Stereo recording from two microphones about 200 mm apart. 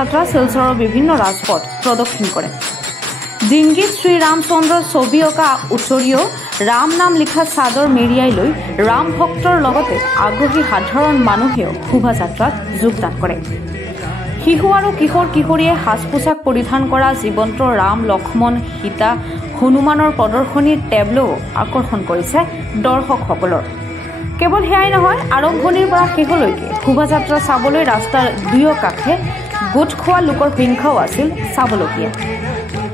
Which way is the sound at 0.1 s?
Centre (ahead or behind).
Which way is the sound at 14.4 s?
5° left (ahead or behind).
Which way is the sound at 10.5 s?
Centre (ahead or behind).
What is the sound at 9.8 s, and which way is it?
Speech, 15° left (ahead or behind).